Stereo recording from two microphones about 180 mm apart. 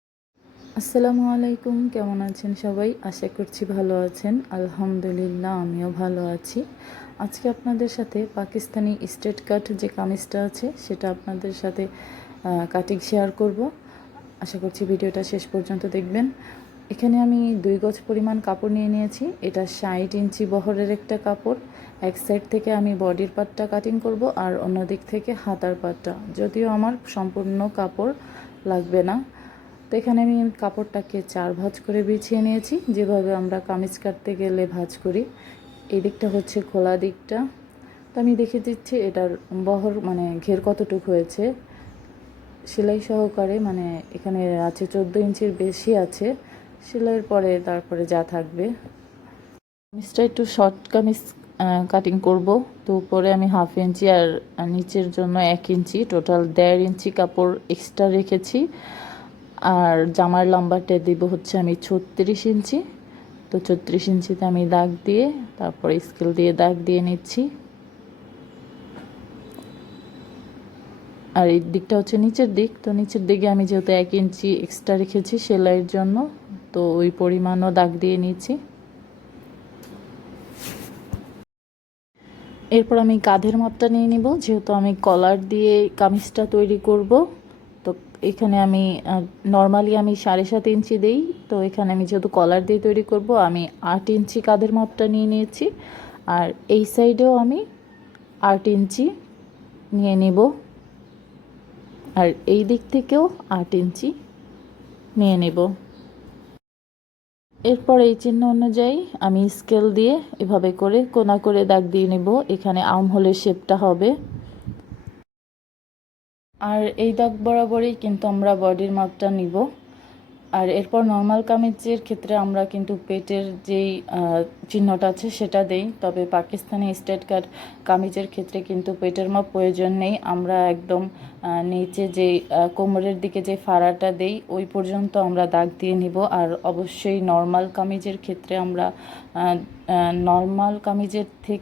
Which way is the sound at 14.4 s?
20° left (ahead or behind).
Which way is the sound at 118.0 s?
Centre (ahead or behind).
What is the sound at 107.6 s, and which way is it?
A woman's voice, 20° left (ahead or behind).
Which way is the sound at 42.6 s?
15° left (ahead or behind).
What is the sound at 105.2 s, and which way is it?
A woman's voice, 20° left (ahead or behind).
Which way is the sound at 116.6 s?
5° left (ahead or behind).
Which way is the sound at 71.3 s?
20° left (ahead or behind).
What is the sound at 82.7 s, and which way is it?
A woman's voice, 20° left (ahead or behind).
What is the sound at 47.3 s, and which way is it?
A woman's voice, 15° left (ahead or behind).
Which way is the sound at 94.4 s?
20° left (ahead or behind).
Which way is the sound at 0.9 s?
15° left (ahead or behind).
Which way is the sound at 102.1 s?
20° left (ahead or behind).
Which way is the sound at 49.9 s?
20° left (ahead or behind).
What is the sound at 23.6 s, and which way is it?
A woman's voice, 20° left (ahead or behind).